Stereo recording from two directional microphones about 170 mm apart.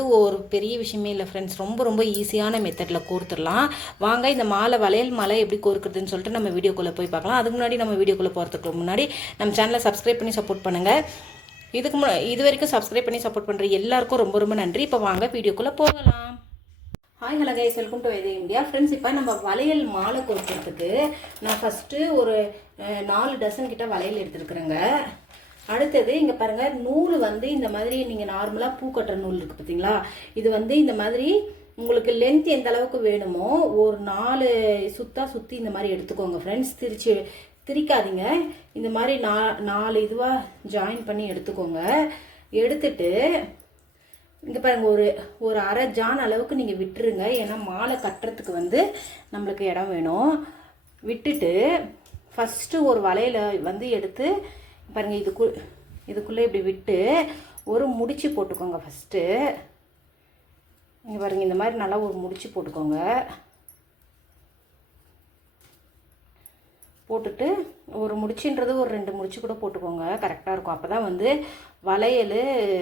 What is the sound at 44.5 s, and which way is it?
A woman's voice, 55° right (ahead or behind).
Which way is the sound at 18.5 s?
25° right (ahead or behind).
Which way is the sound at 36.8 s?
50° right (ahead or behind).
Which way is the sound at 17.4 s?
15° right (ahead or behind).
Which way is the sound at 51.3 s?
55° right (ahead or behind).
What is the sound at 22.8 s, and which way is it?
A woman's voice, 55° right (ahead or behind).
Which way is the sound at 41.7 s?
50° right (ahead or behind).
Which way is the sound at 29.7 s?
50° right (ahead or behind).